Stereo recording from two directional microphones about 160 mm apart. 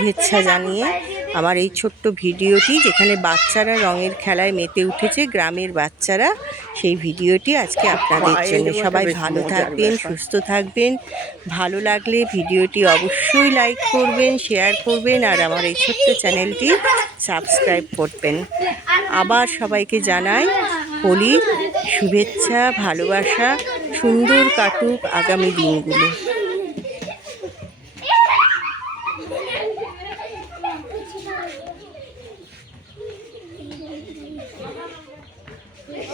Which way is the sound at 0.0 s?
20° right (ahead or behind).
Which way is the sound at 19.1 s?
10° right (ahead or behind).